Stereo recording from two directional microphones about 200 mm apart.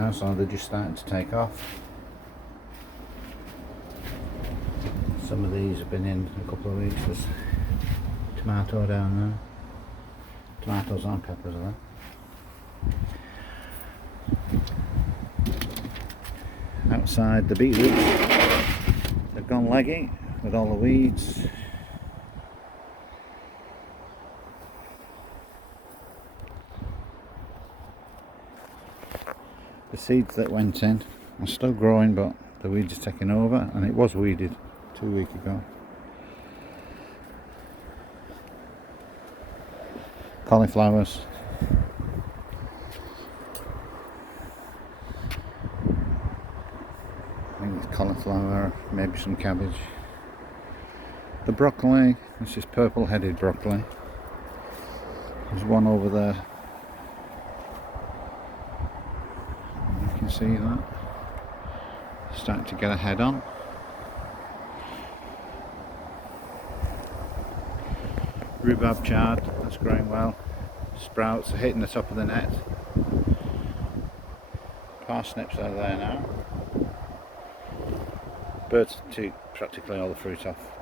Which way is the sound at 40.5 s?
Centre (ahead or behind).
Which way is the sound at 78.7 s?
5° left (ahead or behind).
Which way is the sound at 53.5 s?
Centre (ahead or behind).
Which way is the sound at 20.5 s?
15° left (ahead or behind).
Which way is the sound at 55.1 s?
15° right (ahead or behind).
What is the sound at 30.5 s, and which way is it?
Speech, 25° right (ahead or behind).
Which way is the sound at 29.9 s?
15° right (ahead or behind).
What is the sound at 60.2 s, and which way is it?
Speech, centre (ahead or behind).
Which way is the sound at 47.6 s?
15° right (ahead or behind).